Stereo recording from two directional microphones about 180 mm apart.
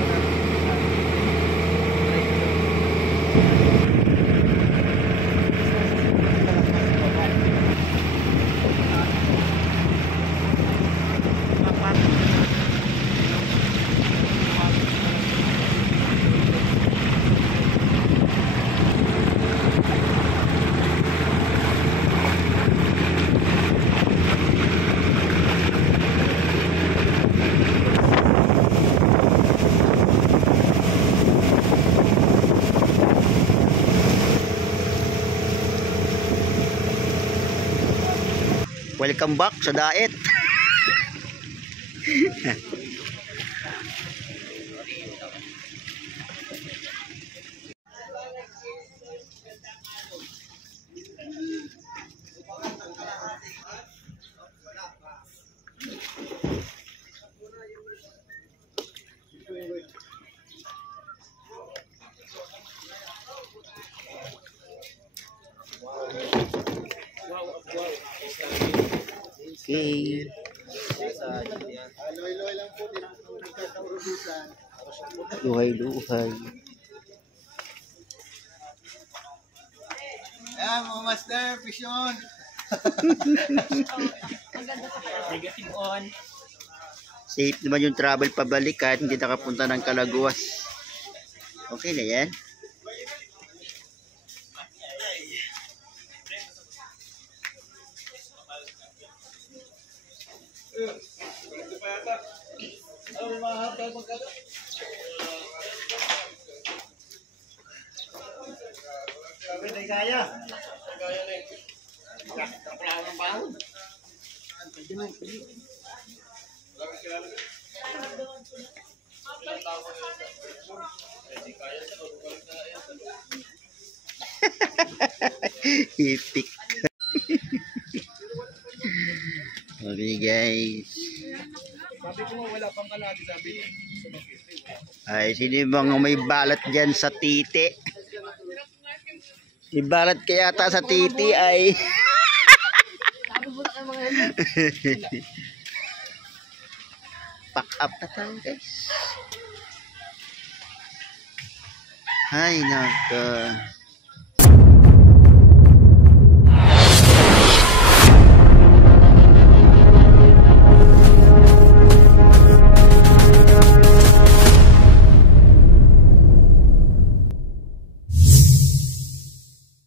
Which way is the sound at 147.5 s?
20° left (ahead or behind).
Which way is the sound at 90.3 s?
20° left (ahead or behind).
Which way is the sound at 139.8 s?
30° left (ahead or behind).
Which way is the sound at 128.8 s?
15° left (ahead or behind).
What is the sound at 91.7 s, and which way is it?
Speech, centre (ahead or behind).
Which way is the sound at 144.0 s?
15° left (ahead or behind).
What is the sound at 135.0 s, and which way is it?
A man's voice, 15° left (ahead or behind).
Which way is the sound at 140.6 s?
15° left (ahead or behind).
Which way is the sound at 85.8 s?
5° left (ahead or behind).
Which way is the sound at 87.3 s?
Centre (ahead or behind).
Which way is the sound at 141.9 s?
10° left (ahead or behind).